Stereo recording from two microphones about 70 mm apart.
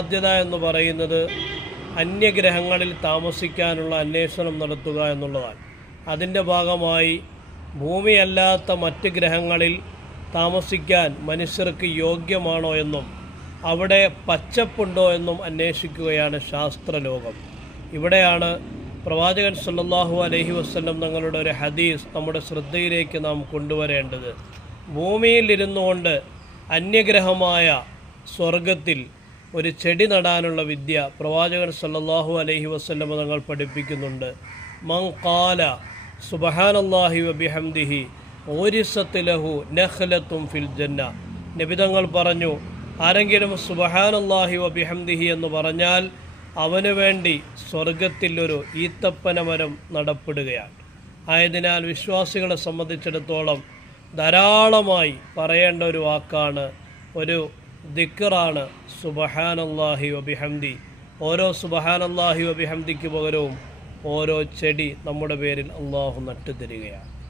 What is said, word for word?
സാധ്യത എന്ന് പറയുന്നത് അന്യഗ്രഹങ്ങളിൽ താമസിക്കാനുള്ള അന്വേഷണം നടത്തുക എന്നുള്ളതാണ്. അതിൻ്റെ ഭാഗമായി ഭൂമിയല്ലാത്ത മറ്റ് ഗ്രഹങ്ങളിൽ താമസിക്കാൻ മനുഷ്യർക്ക് യോഗ്യമാണോ എന്നും അവിടെ പച്ചപ്പുണ്ടോ എന്നും അന്വേഷിക്കുകയാണ് ശാസ്ത്രലോകം. ഇവിടെയാണ് പ്രവാചകൻ സല്ലല്ലാഹു അലൈഹി വസല്ലം തങ്ങളുടെ ഒരു ഹദീസ് നമ്മുടെ ശ്രദ്ധയിലേക്ക് നാം കൊണ്ടുവരേണ്ടത്. ഭൂമിയിലിരുന്നു കൊണ്ട് അന്യഗ്രഹമായ സ്വർഗത്തിൽ ഒരു ചെടി നടാനുള്ള വിദ്യ പ്രവാചകൻ സല്ലല്ലാഹു അലൈഹി വസല്ലം തങ്ങൾ പഠിപ്പിക്കുന്നുണ്ട്. മൻ ഖാല സുബ്ഹാനല്ലാഹി വബിഹംദിഹി ഊരിസത് ലഹു നഖ്ലത്തുൻ ഫിൽ ജന്ന. നബി തങ്ങൾ പറഞ്ഞു, ആരെങ്കിലും സുബ്ഹാനല്ലാഹി വബിഹംദിഹി എന്ന് പറഞ്ഞാൽ അവന് വേണ്ടി സ്വർഗത്തിലൊരു ഈത്തപ്പനമരം നടപ്പെടുകയാണ്. ആയതിനാൽ വിശ്വാസികളെ സംബന്ധിച്ചിടത്തോളം ധാരാളമായി പറയേണ്ട ഒരു വാക്കാണ്, ഒരു ദിക്റാണ് സുബ്ഹാനല്ലാഹി വബിഹംദി. ഓരോ സുബ്ഹാനല്ലാഹി വബിഹംദിക്ക് പകരവും ഓരോ ചെടി നമ്മുടെ പേരിൽ അള്ളാഹു നട്ടു തരികയാണ്.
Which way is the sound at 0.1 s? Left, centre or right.
Left.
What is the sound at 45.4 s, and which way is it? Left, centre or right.
A man's voice, left.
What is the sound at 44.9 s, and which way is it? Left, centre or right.
A man's voice, left.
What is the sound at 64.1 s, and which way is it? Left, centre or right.
A man's voice, left.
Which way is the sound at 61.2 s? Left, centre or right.
Left.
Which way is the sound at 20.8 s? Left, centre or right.
Left.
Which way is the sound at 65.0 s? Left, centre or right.
Left.